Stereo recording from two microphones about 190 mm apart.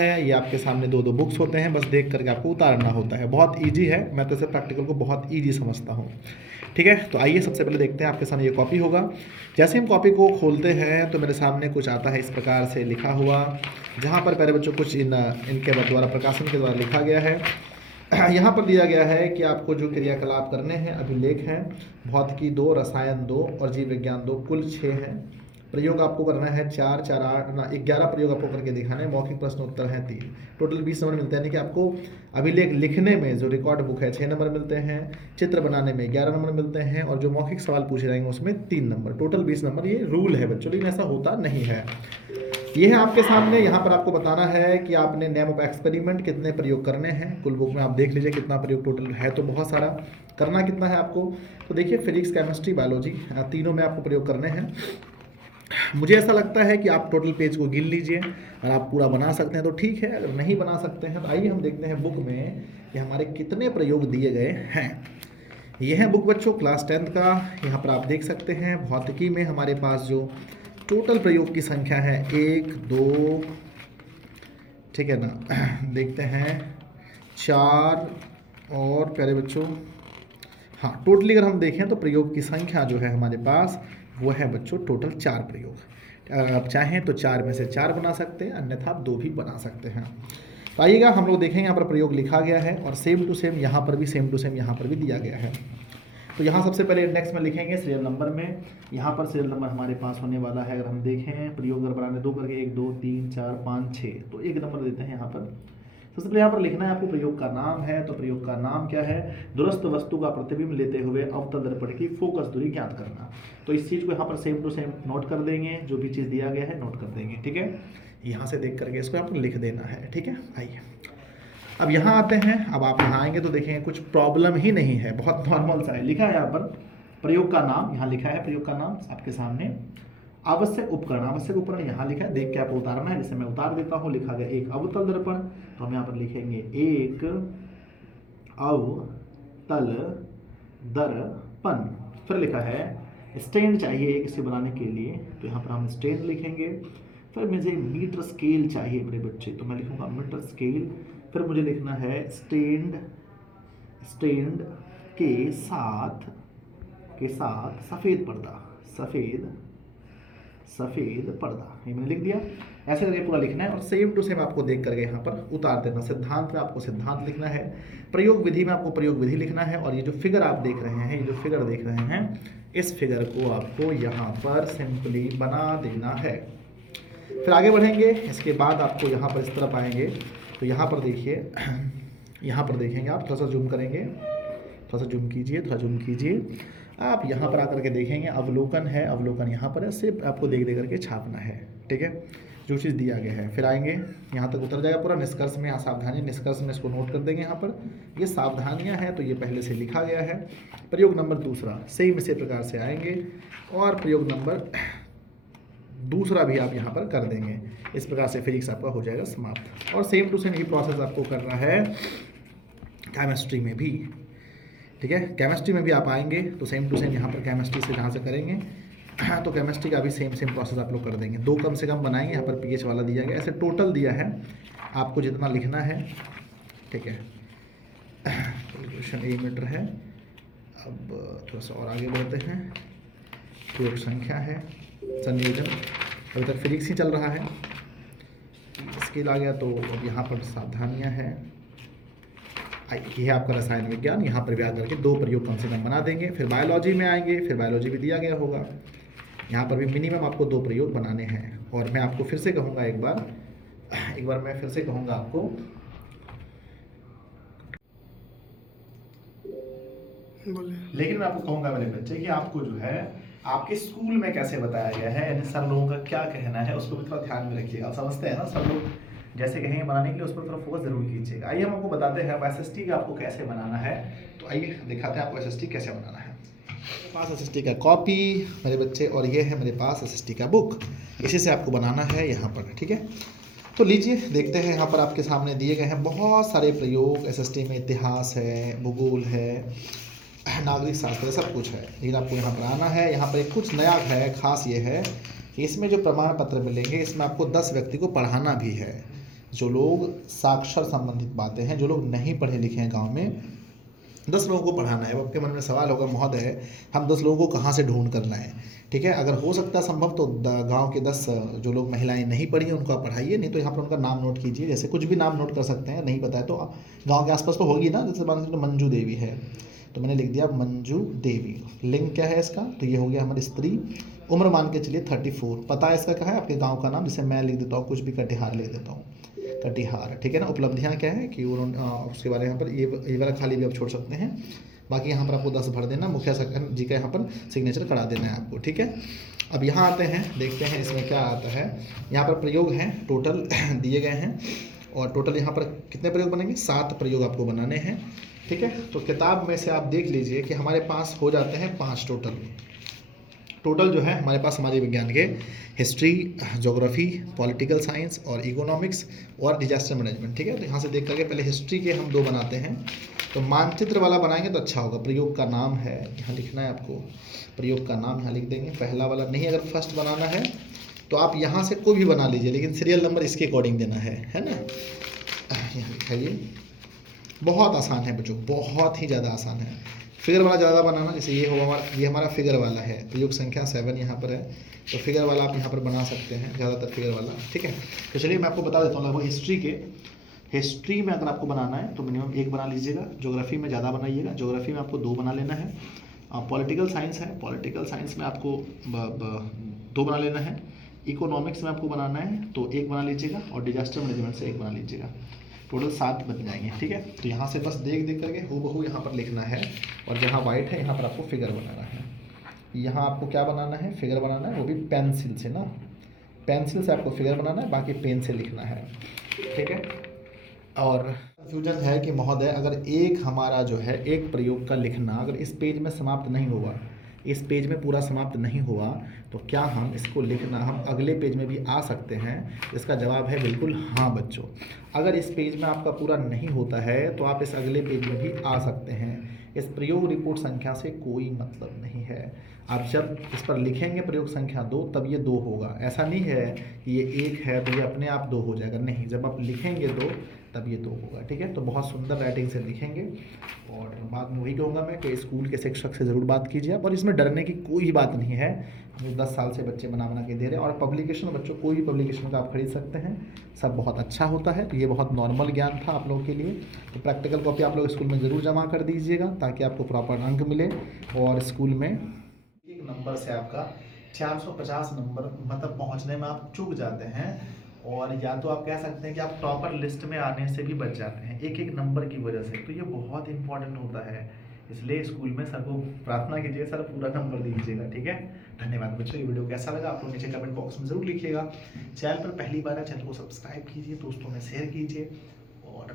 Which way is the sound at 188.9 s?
65° right (ahead or behind).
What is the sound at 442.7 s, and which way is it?
Speech, 75° right (ahead or behind).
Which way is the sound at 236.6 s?
75° right (ahead or behind).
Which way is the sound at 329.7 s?
55° right (ahead or behind).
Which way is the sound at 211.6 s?
65° right (ahead or behind).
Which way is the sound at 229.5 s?
75° right (ahead or behind).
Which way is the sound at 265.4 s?
15° right (ahead or behind).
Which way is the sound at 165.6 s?
75° right (ahead or behind).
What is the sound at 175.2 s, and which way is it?
A man's voice, 75° right (ahead or behind).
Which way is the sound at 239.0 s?
80° right.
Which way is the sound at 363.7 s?
65° right (ahead or behind).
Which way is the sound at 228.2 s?
70° right (ahead or behind).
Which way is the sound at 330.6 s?
60° right (ahead or behind).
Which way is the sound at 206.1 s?
65° right (ahead or behind).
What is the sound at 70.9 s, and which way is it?
Speech, 75° right (ahead or behind).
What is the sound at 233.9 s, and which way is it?
Speech, 75° right (ahead or behind).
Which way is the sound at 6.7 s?
70° right (ahead or behind).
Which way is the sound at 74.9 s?
70° right (ahead or behind).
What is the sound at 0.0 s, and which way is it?
Speech, 70° right (ahead or behind).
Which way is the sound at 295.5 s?
50° right (ahead or behind).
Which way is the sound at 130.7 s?
50° right (ahead or behind).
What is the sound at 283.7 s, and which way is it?
Speech, 60° right (ahead or behind).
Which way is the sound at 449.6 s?
75° right (ahead or behind).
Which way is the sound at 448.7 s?
75° right (ahead or behind).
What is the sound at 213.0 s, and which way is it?
Speech, 70° right (ahead or behind).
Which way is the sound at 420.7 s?
75° right (ahead or behind).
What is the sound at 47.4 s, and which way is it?
Speech, 70° right (ahead or behind).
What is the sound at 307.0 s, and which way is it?
Speech, 55° right (ahead or behind).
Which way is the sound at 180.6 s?
75° right (ahead or behind).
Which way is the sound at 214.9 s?
65° right (ahead or behind).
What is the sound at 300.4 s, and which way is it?
Speech, 50° right (ahead or behind).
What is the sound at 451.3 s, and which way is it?
A man's voice, 70° right (ahead or behind).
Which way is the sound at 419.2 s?
25° right (ahead or behind).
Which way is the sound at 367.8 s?
65° right (ahead or behind).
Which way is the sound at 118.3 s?
80° right.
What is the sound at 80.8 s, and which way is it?
Speech, 70° right (ahead or behind).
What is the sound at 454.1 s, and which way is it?
A man's voice, 70° right (ahead or behind).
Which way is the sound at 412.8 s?
65° right (ahead or behind).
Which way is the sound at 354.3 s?
70° right (ahead or behind).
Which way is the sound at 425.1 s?
70° right (ahead or behind).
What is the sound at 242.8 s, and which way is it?
A man's voice, 75° right (ahead or behind).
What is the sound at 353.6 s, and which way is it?
Speech, 65° right (ahead or behind).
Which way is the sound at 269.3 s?
20° right (ahead or behind).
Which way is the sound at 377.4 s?
65° right (ahead or behind).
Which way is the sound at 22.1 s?
80° right.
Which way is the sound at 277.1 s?
60° right (ahead or behind).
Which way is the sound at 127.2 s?
50° right (ahead or behind).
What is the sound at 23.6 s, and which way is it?
A man's voice, 80° right.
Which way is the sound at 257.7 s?
70° right (ahead or behind).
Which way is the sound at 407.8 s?
60° right (ahead or behind).